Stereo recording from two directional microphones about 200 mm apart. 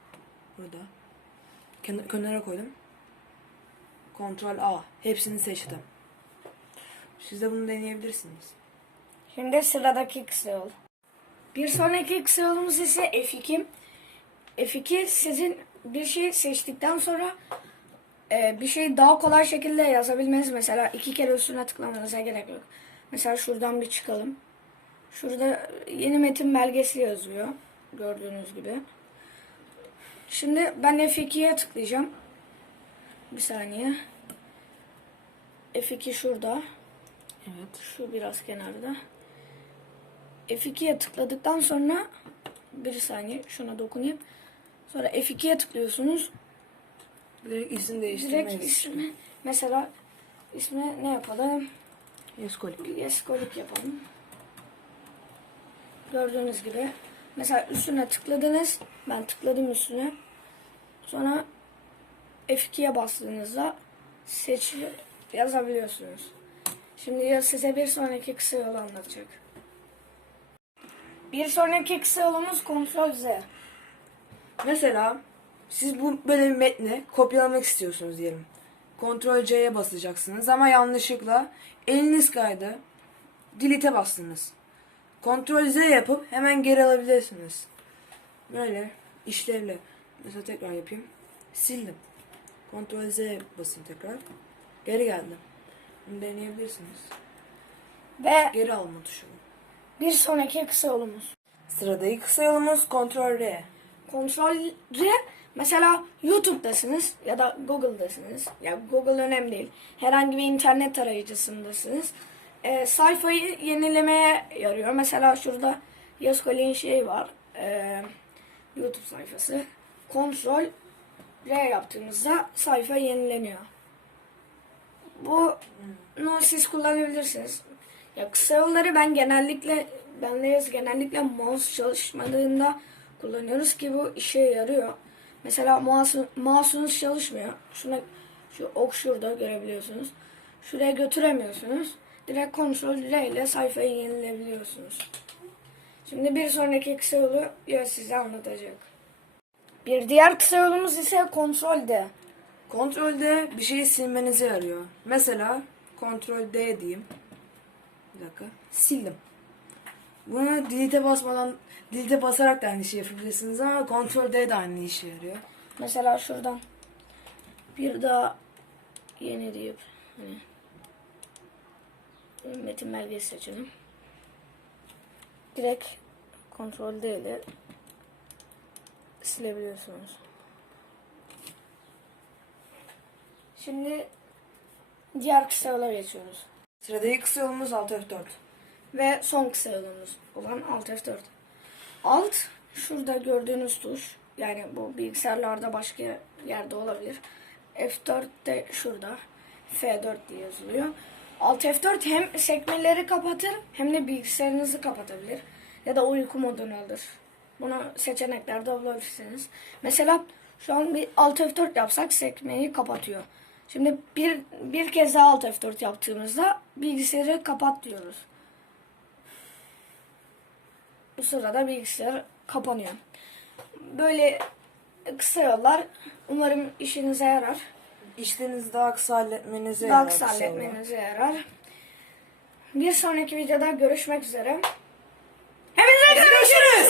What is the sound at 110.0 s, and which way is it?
A woman's voice, 30° left (ahead or behind).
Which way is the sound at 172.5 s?
35° left (ahead or behind).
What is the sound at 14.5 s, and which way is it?
Speech, 40° left (ahead or behind).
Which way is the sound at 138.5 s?
40° left (ahead or behind).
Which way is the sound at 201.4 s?
45° left (ahead or behind).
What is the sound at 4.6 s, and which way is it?
Speech, 50° left (ahead or behind).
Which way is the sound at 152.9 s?
50° left (ahead or behind).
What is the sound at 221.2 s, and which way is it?
A woman's voice, 45° left (ahead or behind).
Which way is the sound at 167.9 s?
35° left (ahead or behind).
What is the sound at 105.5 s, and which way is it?
Speech, 45° left (ahead or behind).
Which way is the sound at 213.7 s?
45° left (ahead or behind).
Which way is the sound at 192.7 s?
45° left (ahead or behind).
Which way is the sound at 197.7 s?
45° left (ahead or behind).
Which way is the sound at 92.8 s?
45° left (ahead or behind).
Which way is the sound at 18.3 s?
45° left (ahead or behind).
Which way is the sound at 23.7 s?
40° left (ahead or behind).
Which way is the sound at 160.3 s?
45° left (ahead or behind).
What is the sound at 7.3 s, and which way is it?
A woman's voice, 50° left (ahead or behind).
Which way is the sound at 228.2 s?
10° right (ahead or behind).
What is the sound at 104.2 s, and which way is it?
A woman's voice, 45° left (ahead or behind).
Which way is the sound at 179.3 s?
15° left (ahead or behind).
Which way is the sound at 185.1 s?
20° right (ahead or behind).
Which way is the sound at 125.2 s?
45° left (ahead or behind).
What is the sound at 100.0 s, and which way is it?
A woman's voice, 20° right (ahead or behind).